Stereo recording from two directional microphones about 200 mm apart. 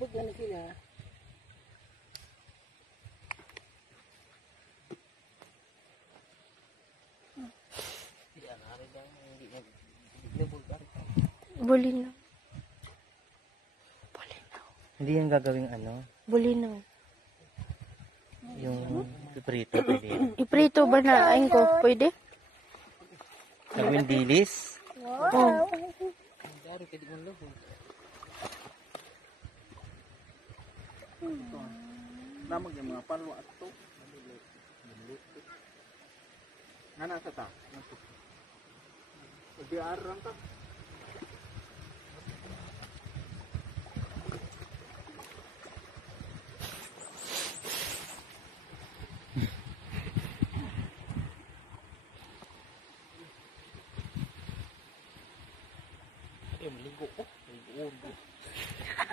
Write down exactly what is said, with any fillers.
Pag ano sila. Yan, hari lang. Hindi na, hindi na bulgar. Bulinaw. Bulinaw. Hindi yan gagawing ano? Bulinaw. Yung iprito, pwede yan. Iprito ba na? Ayun ko, pwede? Gawin dilis? Wow. Oh. Dari, pwede mong lubog. Namag yung mga palwa at ito. Nana sa ta? Pag-iarang ka. Em ligo, ligo.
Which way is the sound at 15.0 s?
40° right (ahead or behind).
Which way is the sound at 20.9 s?
10° left (ahead or behind).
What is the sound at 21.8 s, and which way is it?
A woman's voice, 10° left (ahead or behind).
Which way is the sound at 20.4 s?
10° left (ahead or behind).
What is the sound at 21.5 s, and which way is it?
A woman's voice, 10° right (ahead or behind).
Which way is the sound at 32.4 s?
5° left (ahead or behind).